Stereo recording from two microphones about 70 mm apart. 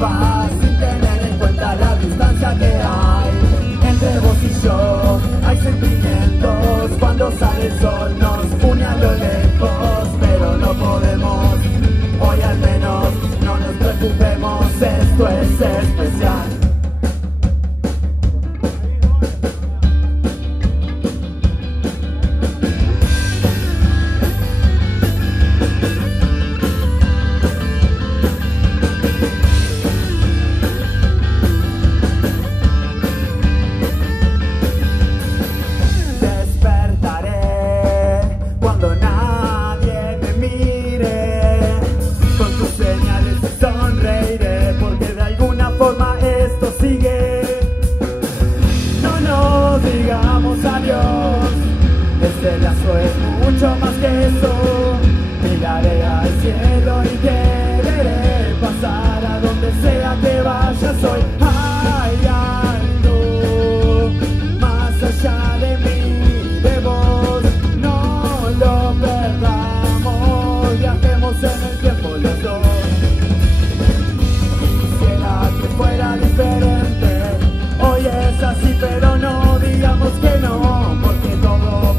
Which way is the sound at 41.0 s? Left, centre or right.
Right.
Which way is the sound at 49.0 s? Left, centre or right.
Right.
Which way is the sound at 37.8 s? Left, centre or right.
Left.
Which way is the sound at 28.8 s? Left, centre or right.
Centre.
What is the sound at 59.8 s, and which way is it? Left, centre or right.
Music, right.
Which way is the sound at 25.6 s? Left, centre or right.
Centre.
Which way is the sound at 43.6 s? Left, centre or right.
Right.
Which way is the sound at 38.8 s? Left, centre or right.
Right.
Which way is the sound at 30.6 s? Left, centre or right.
Centre.